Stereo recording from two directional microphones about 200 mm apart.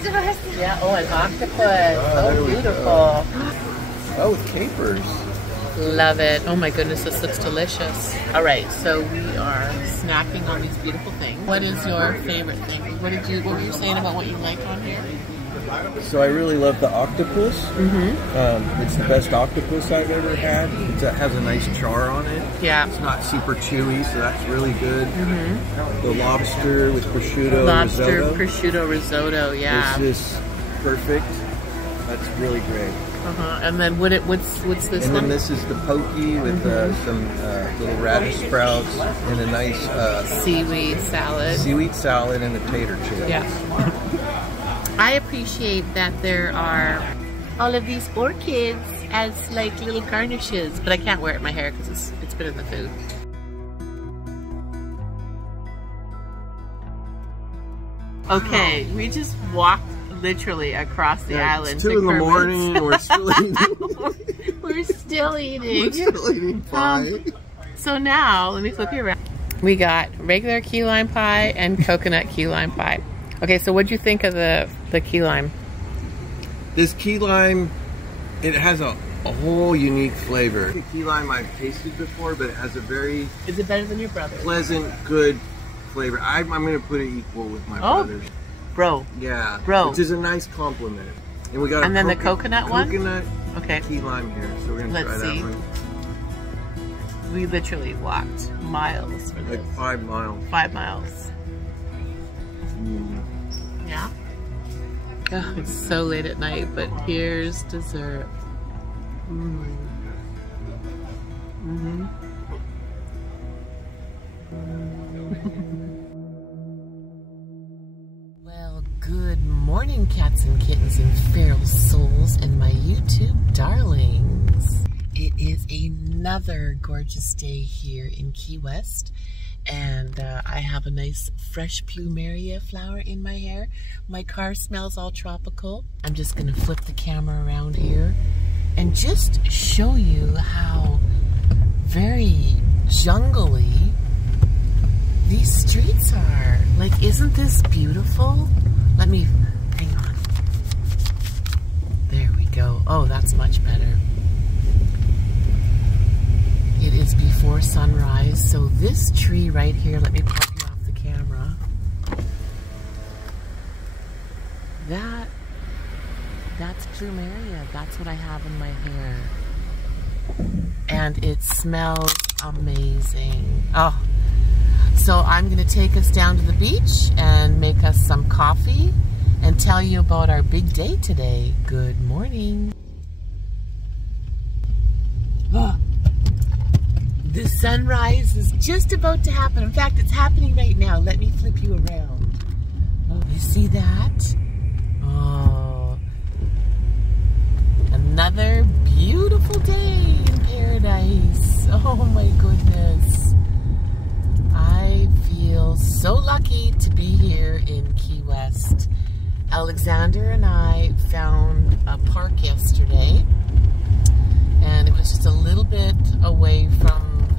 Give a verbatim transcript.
Yeah, oh, an octopus. Oh, so beautiful. Oh, with capers. Love it. Oh my goodness, this looks delicious. All right, so we are snacking on these beautiful things. What is your favorite thing? What did you? What were you saying about what you liked on here? So I really love the octopus. Mm-hmm. um, it's the best octopus I've ever had. It's, it has a nice char on it. Yeah. It's not super chewy, so that's really good. Mm-hmm. The lobster with prosciutto lobster, risotto. Lobster, prosciutto, risotto, yeah. This is perfect. That's really great. Uh-huh. And then what it, what's what's this and one? And then this is the poke with mm-hmm. uh, some uh, little radish sprouts and a nice... Uh, seaweed salad. Seaweed salad and a tater chip. Yeah. I appreciate that there are all of these orchids as like little garnishes, but I can't wear it in my hair because it's, it's been in the food. Okay, we just walked literally across the yeah, island. It's two to in the morning and we're still eating. We're still eating. We're still eating pie. Um, so now, let me flip you around. We got regular key lime pie and coconut key lime pie. Okay, so what'd you think of the, the key lime? This key lime, it has a, a whole unique flavor. The key lime I've tasted before, but it has a very... Is it better than your brother? Pleasant, good flavor. I, I'm going to put it equal with my oh. brother's. Bro. Yeah. Bro. Which is a nice compliment. And we got And then the coconut one? Coconut okay. key lime here. So we're going to try see. that one. We literally walked miles for this. Like five miles. Five miles. Mm. Yeah? Oh, it's so late at night, but here's dessert. Mm. Mm-hmm. Well, good morning, cats and kittens and feral souls and my YouTube darlings. It is another gorgeous day here in Key West. And uh, I have a nice fresh plumeria flower in my hair. My car smells all tropical. I'm just gonna flip the camera around here and just show you how very jungly these streets are. Like, isn't this beautiful? Let me, hang on. There we go. Oh, that's much better. It is before sunrise, so this tree right here, let me pop you off the camera. That, that's plumeria. That's what I have in my hair. And it smells amazing. Oh, so I'm gonna take us down to the beach and make us some coffee and tell you about our big day today. Good morning. Oh. The sunrise is just about to happen. In fact, it's happening right now. Let me flip you around. Oh, you see that? Oh. Another beautiful day in paradise. Oh my goodness. I feel so lucky to be here in Key West. Alexander and I found a park yesterday, and it was just a little bit away from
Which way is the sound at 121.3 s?
20° left (ahead or behind).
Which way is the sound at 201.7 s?
20° left (ahead or behind).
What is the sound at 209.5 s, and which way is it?
Speech, 20° left (ahead or behind).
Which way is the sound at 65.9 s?
20° left (ahead or behind).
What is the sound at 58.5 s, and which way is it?
Speech, 5° right (ahead or behind).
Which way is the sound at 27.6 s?
5° left (ahead or behind).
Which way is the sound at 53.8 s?
Centre (ahead or behind).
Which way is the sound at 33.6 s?
10° left (ahead or behind).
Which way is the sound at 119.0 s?
20° left (ahead or behind).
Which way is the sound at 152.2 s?
15° left (ahead or behind).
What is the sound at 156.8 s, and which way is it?
Speech, 20° left (ahead or behind).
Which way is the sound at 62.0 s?
15° left (ahead or behind).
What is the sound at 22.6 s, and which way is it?
Speech, 5° left (ahead or behind).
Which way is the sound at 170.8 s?
Centre (ahead or behind).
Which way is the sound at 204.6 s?
20° left (ahead or behind).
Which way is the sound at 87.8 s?
5° right (ahead or behind).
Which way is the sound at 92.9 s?
5° left (ahead or behind).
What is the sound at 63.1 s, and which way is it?
Speech, 10° right (ahead or behind).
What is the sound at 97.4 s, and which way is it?
Speech, 5° right (ahead or behind).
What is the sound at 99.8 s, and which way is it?
Speech, 10° left (ahead or behind).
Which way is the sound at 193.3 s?
15° left (ahead or behind).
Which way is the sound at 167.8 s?
10° left (ahead or behind).